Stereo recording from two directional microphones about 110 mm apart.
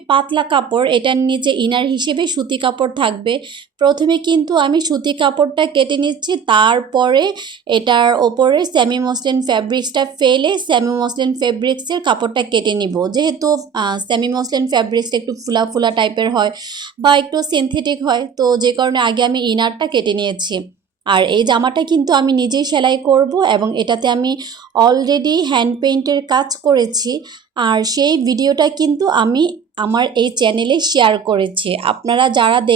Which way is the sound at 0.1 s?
50° right (ahead or behind).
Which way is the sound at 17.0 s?
45° right (ahead or behind).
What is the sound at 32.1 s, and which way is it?
A woman's voice, 45° right (ahead or behind).